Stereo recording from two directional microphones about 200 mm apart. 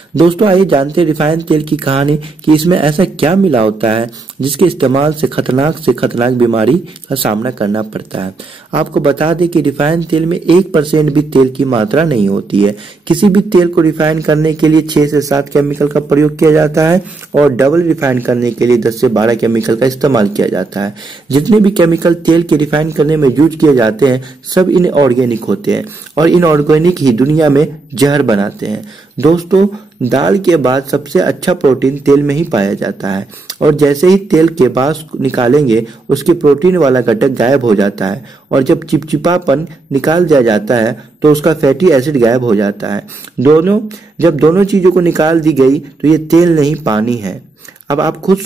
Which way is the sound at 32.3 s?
15° right (ahead or behind).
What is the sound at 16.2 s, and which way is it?
Speech, 15° right (ahead or behind).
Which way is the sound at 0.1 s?
25° right (ahead or behind).